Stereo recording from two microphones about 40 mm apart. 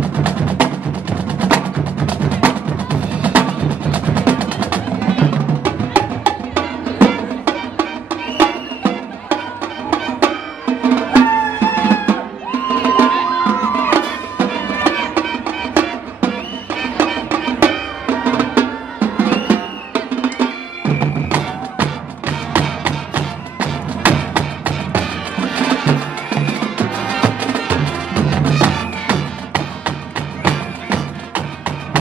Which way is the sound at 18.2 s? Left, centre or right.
Right.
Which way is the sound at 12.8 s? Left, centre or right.
Right.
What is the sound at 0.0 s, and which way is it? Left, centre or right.
Music, right.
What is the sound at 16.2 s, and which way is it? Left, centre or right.
Music, right.